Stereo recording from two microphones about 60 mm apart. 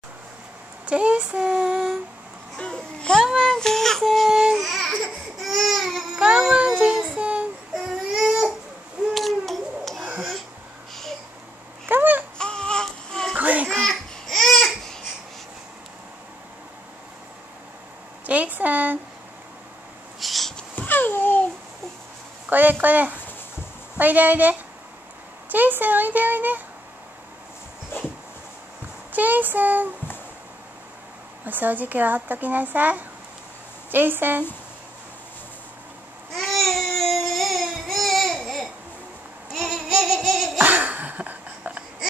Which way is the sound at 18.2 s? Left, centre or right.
Right.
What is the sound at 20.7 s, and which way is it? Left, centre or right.
Dog, left.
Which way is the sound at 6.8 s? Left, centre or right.
Centre.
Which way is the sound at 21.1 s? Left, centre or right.
Left.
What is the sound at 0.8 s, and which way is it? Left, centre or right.
Female singing, right.